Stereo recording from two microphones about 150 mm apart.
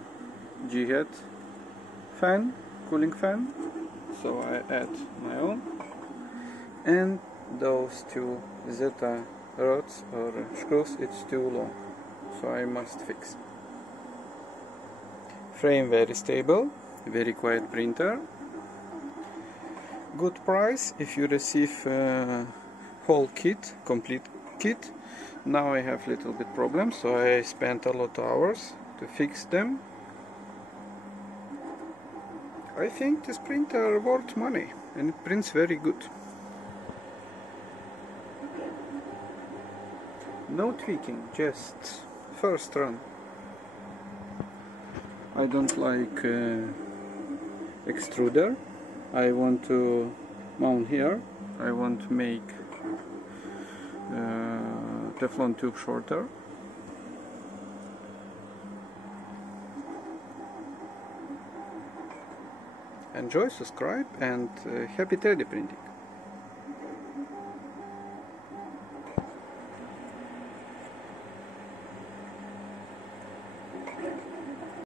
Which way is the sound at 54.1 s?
Centre (ahead or behind).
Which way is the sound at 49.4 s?
55° right (ahead or behind).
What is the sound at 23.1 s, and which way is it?
Speech, 10° left (ahead or behind).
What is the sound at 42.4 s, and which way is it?
Speech, 15° left (ahead or behind).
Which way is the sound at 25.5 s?
Centre (ahead or behind).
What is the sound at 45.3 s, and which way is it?
Speech, 35° right (ahead or behind).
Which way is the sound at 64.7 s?
5° right (ahead or behind).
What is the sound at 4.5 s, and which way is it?
Speech, 40° left (ahead or behind).